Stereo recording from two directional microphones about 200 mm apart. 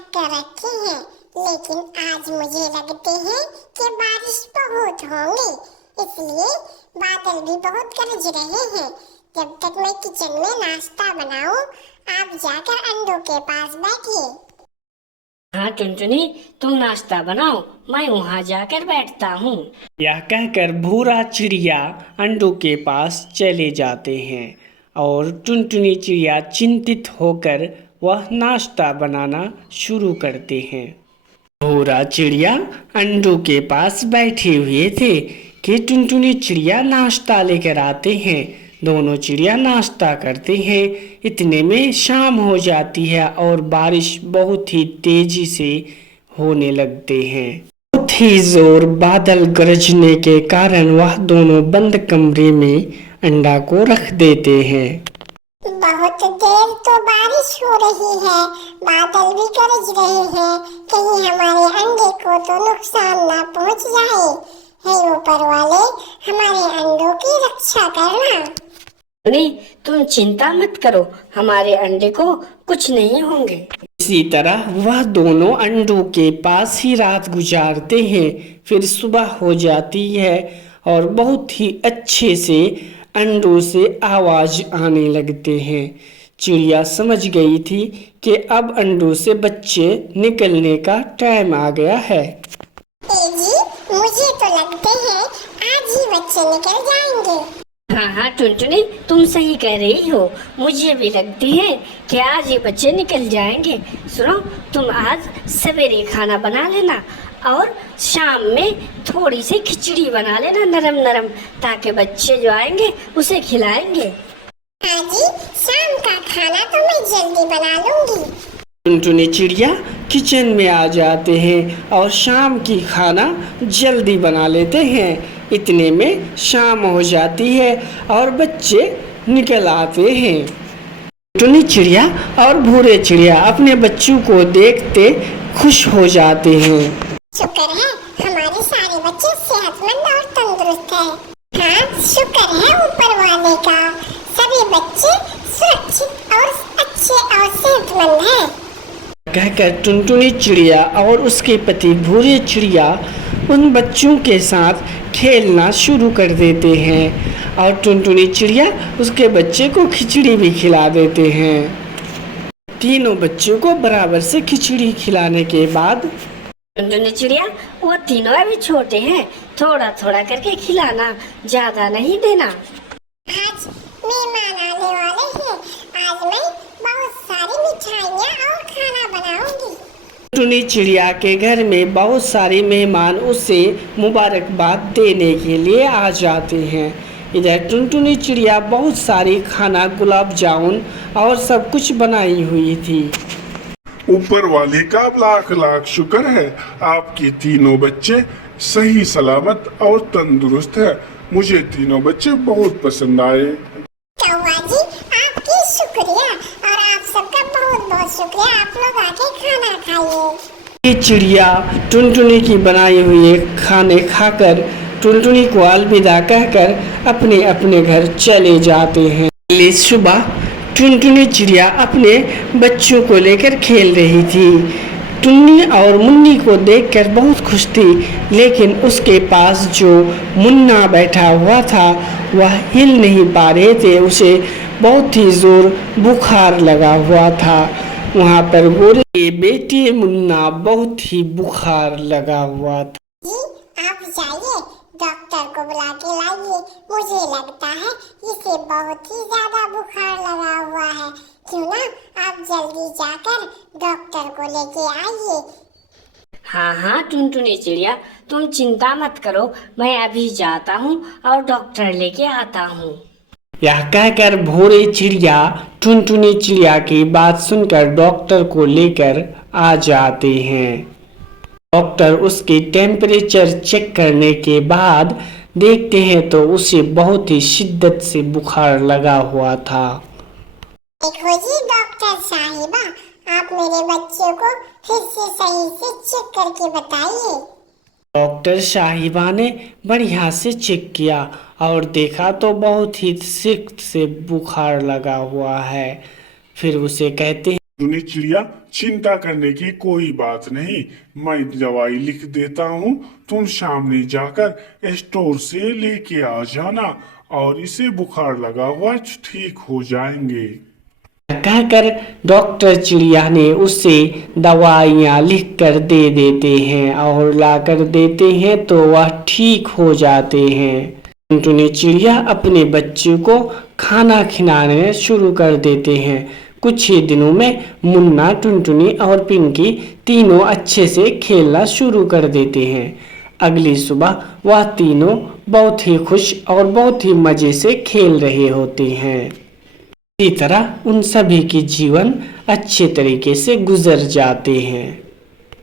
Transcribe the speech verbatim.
कर रखे हैं, लेकिन आज मुझे लगते हैं कि बारिश बहुत होंगी, इसलिए बादल भी बहुत गरज रहे हैं। जब तक मैं किचन में नाश्ता बनाऊं, आप जाकर अंडों के पास बैठिए। हाँ टुनटुनी, तुम नाश्ता बनाओ, मैं वहाँ जाकर बैठता हूँ। यह कहकर भूरा चिड़िया अंडों के पास चले जाते हैं और टुनटुनी चिड़िया चिंतित होकर वह नाश्ता बनाना शुरू करते हैं। भूरा चिड़िया अंडों के पास बैठे हुए थे कि टुनटुनी चिड़िया नाश्ता लेकर आते हैं। दोनों चिड़िया नाश्ता करते हैं। इतने में शाम हो जाती है और बारिश बहुत ही तेजी से होने लगते हैं। बहुत ही जोर बादल गरजने के कारण वह दोनों बंद कमरे में अंडा को रख देते हैं। बहुत देर तो बारिश हो रही है, बादल भी गरज रहे हैं, कहीं हमारे अंडे को तो नुकसान ना पहुंच जाए। हे ऊपर वाले, हमारे अंडों की रक्षा करना। नहीं, तुम चिंता मत करो, हमारे अंडे को कुछ नहीं होंगे। इसी तरह वह दोनों अंडों के पास ही रात गुजारते हैं। फिर सुबह हो जाती है और बहुत ही अच्छे से अंडों से आवाज आने लगते हैं। चिड़िया समझ गई थी कि अब अंडों से बच्चे निकलने का टाइम आ गया है। ए जी, मुझे तो लगते हैं आज ही बच्चे निकल जाएंगे। हाँ हाँ टुनटुनी, तुम सही कह रही हो, मुझे भी लगती है कि आज ये बच्चे निकल जाएंगे। सुनो, तुम आज सवेरे खाना बना लेना और शाम में थोड़ी सी खिचड़ी बना लेना नरम नरम, ताकि बच्चे जो आएंगे उसे खिलाएंगे। हाँ जी, शाम का खाना तो मैं जल्दी बना लूंगी। टुनटुनी चिड़िया किचन में आ जाते हैं और शाम की खाना जल्दी बना लेते हैं। इतने में शाम हो जाती है और बच्चे निकल आते हैं। टुनटुनी चिड़िया और भूरे चिड़िया अपने बच्चों को देखते खुश हो जाते हैं। शुक्र है हमारे सारे बच्चे सेहतमंद और तंदुरुस्त हैं। हाँ, शुक्र है ऊपर वाले का, सभी बच्चे सुरक्षित और अच्छे और सेहतमंद हैं। कहकर टुनटुनी चिड़िया और उसके पति भूरे चिड़िया उन बच्चों के साथ खेलना शुरू कर देते हैं और टुनटुनी चिड़िया उसके बच्चे को खिचड़ी भी खिला देते हैं। तीनों बच्चों को बराबर से खिचड़ी खिलाने के बाद टुनटुनी चिड़िया, वो तीनों अभी छोटे हैं, थोड़ा थोड़ा करके खिलाना, ज्यादा नहीं देना। आज मेहमान आने वाले हैं, आज मैं बहुत सारी मिठाइयाँ और खाना बनाऊंगी। टुनी चिड़िया के घर में बहुत सारे मेहमान उसे मुबारकबाद देने के लिए आ जाते हैं। इधर टुनटुनी चिड़िया बहुत सारी खाना, गुलाब जामुन और सब कुछ बनाई हुई थी। ऊपर वाले का लाख लाख शुक्र है, आपके तीनों बच्चे सही सलामत और तंदुरुस्त है। मुझे तीनों बच्चे बहुत पसंद आए। कौवा जी, आपकी शुक्रिया और आप सबका बहुत बहुत शुक्रिया। आप लोग आके खाना खाइए। ये चिड़िया टुनटुनी की बनाई हुई खाने खाकर टुनटुनी को अलविदा कहकर अपने अपने घर चले जाते हैं। अगली सुबह टुनटुनी चिड़िया अपने बच्चों को लेकर खेल रही थी। टुन्नी और मुन्नी को देखकर बहुत खुश थी, लेकिन उसके पास जो मुन्ना बैठा हुआ था वह हिल नहीं पा रहे थे। उसे बहुत ही जोर बुखार लगा हुआ था। वहाँ पर गोरे के बेटे मुन्ना बहुत ही बुखार लगा हुआ था। जी, आप जाइए डॉक्टर को बुला के लाइए। मुझे लगता है इसे बहुत ही ज्यादा बुखार लगा हुआ है। क्यों ना आप जल्दी जाकर डॉक्टर को लेके आइए। हाँ हाँ टुनटुनी चिड़िया, तुम चिंता मत करो, मैं अभी जाता हूँ और डॉक्टर लेके आता हूँ। यह कहकर भोरे चिड़िया टुनटुनी चिड़िया की बात सुनकर डॉक्टर को लेकर आ जाते हैं। डॉक्टर उसकी टेम्परेचर चेक करने के बाद देखते हैं तो उसे बहुत ही शिद्दत से बुखार लगा हुआ था। देखो जी डॉक्टर साहिबा, आप मेरे बच्चों को फिर से सही से चेक करके बताइए। डॉक्टर साहिबा ने बढ़िया से चेक किया और देखा तो बहुत ही सख्त से बुखार लगा हुआ है। फिर उसे कहते हैं, टुनटुनी चिड़िया, चिंता करने की कोई बात नहीं, मैं दवाई लिख देता हूँ। तुम सामने जाकर स्टोर से लेके आ जाना और इसे बुखार लगा हुआ ठीक हो जाएंगे। कहकर डॉक्टर चिड़िया ने उसे दवाइयाँ लिख कर दे देते हैं और ला कर देते हैं तो वह ठीक हो जाते हैं। टुनटुनी चिड़िया अपने बच्चों को खाना खिलाने शुरू कर देते हैं। कुछ ही दिनों में मुन्ना, टुनटुनी और पिंकी तीनों अच्छे से खेलना शुरू कर देते हैं। अगली सुबह वह तीनों बहुत ही खुश और बहुत ही मजे से खेल रहे होते हैं। इसी तरह उन सभी के जीवन अच्छे तरीके से गुजर जाते हैं।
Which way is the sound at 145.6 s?
35° right (ahead or behind).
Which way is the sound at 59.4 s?
35° right (ahead or behind).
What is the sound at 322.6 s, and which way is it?
Speech, 30° right (ahead or behind).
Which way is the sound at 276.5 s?
25° right (ahead or behind).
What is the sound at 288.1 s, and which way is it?
Speech, 35° right (ahead or behind).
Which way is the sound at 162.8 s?
40° right (ahead or behind).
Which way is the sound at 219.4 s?
45° right (ahead or behind).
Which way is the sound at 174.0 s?
40° right (ahead or behind).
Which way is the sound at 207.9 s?
35° right (ahead or behind).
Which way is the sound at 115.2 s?
45° right (ahead or behind).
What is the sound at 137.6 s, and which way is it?
Laughter, 45° right (ahead or behind).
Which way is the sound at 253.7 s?
30° right (ahead or behind).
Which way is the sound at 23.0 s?
40° right (ahead or behind).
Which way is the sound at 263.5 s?
35° right (ahead or behind).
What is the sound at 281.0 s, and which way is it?
Speech, 35° right (ahead or behind).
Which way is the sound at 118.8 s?
35° right (ahead or behind).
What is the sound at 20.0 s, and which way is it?
Speech, 40° right (ahead or behind).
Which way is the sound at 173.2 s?
40° right (ahead or behind).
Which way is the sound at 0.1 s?
40° right (ahead or behind).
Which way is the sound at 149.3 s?
40° right (ahead or behind).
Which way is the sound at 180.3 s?
40° right (ahead or behind).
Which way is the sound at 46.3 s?
40° right (ahead or behind).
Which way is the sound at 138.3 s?
40° right (ahead or behind).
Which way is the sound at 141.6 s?
40° right (ahead or behind).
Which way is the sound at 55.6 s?
35° right (ahead or behind).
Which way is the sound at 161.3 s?
40° right (ahead or behind).